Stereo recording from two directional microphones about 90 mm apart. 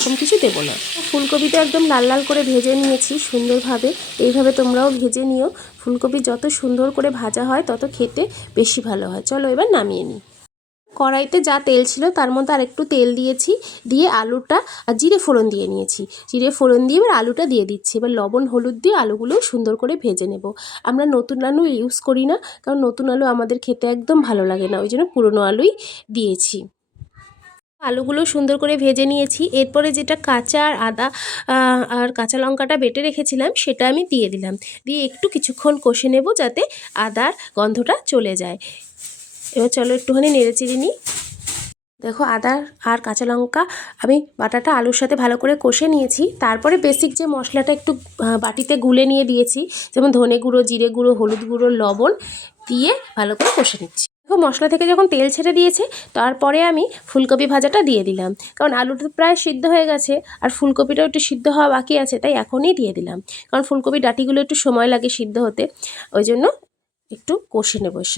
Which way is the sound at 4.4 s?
20° left (ahead or behind).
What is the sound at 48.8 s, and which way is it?
Speech, 15° left (ahead or behind).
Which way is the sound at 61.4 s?
Centre (ahead or behind).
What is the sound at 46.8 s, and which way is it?
Speech, 40° left (ahead or behind).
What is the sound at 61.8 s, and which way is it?
Speech, 15° left (ahead or behind).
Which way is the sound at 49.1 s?
35° left (ahead or behind).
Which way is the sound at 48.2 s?
35° left (ahead or behind).